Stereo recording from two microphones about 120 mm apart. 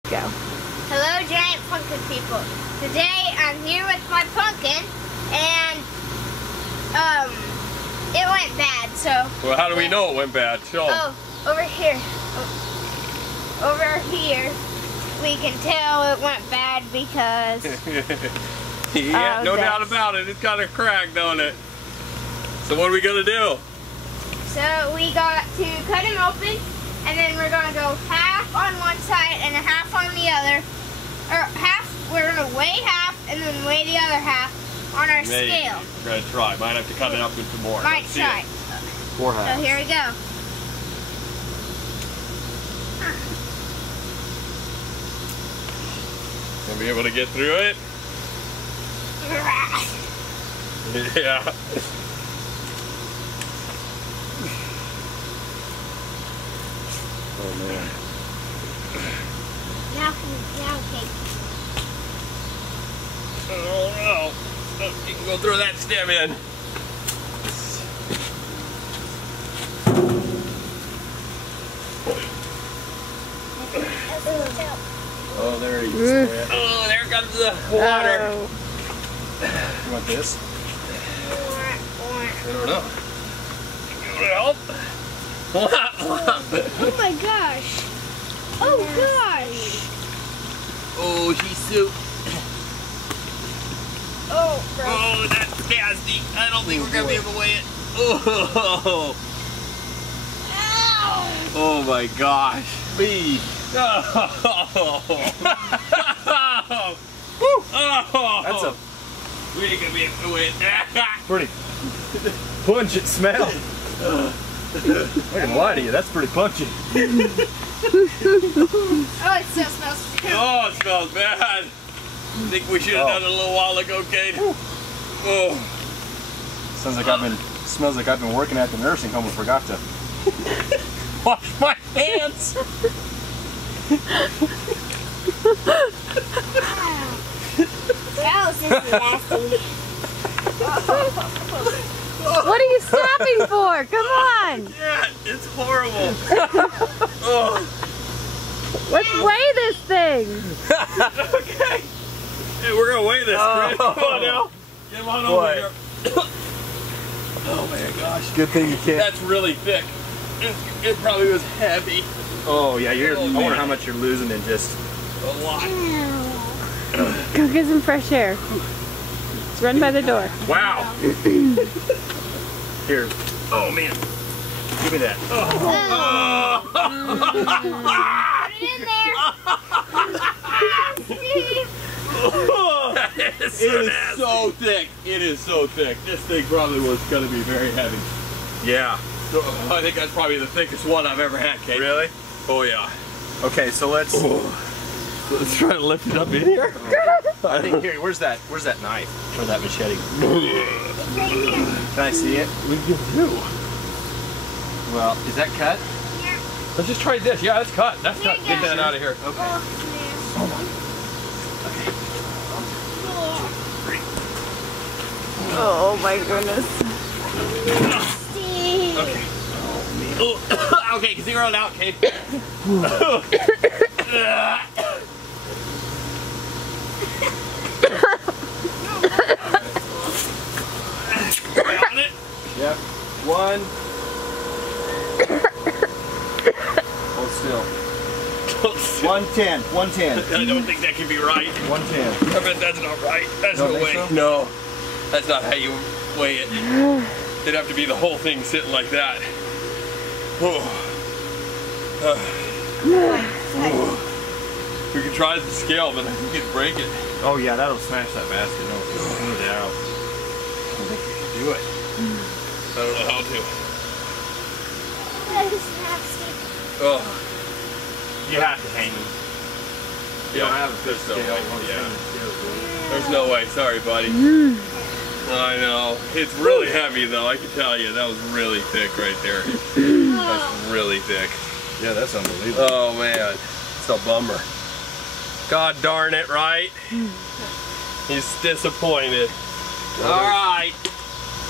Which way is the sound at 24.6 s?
5° left (ahead or behind).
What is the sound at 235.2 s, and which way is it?
Cough, 20° left (ahead or behind).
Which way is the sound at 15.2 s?
10° left (ahead or behind).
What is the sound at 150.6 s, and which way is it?
Speech, 20° right (ahead or behind).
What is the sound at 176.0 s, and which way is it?
Speech, 5° right (ahead or behind).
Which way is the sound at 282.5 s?
10° right (ahead or behind).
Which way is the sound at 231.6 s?
15° left (ahead or behind).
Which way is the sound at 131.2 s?
15° right (ahead or behind).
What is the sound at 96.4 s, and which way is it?
Speech, centre (ahead or behind).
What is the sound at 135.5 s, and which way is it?
Speech, 10° right (ahead or behind).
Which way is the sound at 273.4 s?
5° right (ahead or behind).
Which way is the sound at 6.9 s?
Centre (ahead or behind).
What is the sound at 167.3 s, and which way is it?
Speech, centre (ahead or behind).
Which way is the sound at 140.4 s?
10° right (ahead or behind).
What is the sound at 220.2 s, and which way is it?
Speech, 10° left (ahead or behind).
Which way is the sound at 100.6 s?
35° right (ahead or behind).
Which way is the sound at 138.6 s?
15° right (ahead or behind).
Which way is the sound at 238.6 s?
5° left (ahead or behind).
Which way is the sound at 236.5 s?
15° left (ahead or behind).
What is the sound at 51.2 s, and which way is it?
Speech, centre (ahead or behind).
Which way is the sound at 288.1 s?
Centre (ahead or behind).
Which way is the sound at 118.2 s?
5° right (ahead or behind).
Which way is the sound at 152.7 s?
5° right (ahead or behind).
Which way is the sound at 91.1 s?
Centre (ahead or behind).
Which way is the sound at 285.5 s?
15° right (ahead or behind).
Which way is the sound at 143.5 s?
5° right (ahead or behind).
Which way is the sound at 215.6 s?
Centre (ahead or behind).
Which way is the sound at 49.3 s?
5° left (ahead or behind).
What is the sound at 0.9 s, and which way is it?
Speech, 5° right (ahead or behind).